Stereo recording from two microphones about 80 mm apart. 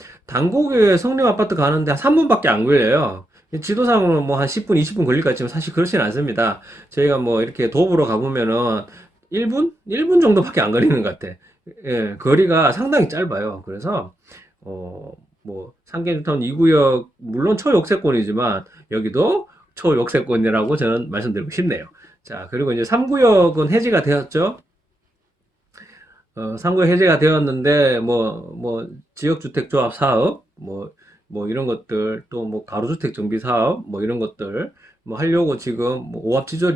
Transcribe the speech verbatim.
당고교에 성림아파트 가는데 한 삼 분밖에 안 걸려요. 지도상으로는 뭐 한 십 분, 이십 분 걸릴 것 같지만 사실 그렇지는 않습니다. 저희가 뭐 이렇게 도보로 가보면은 일 분? 일 분 정도밖에 안 걸리는 것 같아. 예, 거리가 상당히 짧아요. 그래서, 어, 뭐, 상계뉴타운 이 구역, 물론 초역세권이지만, 여기도 초역세권이라고 저는 말씀드리고 싶네요. 자, 그리고 이제 삼 구역은 해지가 되었죠. 어, 삼 구역 해제가 되었는데, 뭐, 뭐, 지역주택조합 사업, 뭐, 뭐, 이런 것들, 또 뭐, 가로주택 정비 사업, 뭐, 이런 것들, 뭐, 하려고 지금, 뭐, 오합지졸이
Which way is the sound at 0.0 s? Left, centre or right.
Right.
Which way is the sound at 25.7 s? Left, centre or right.
Right.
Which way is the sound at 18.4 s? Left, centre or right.
Right.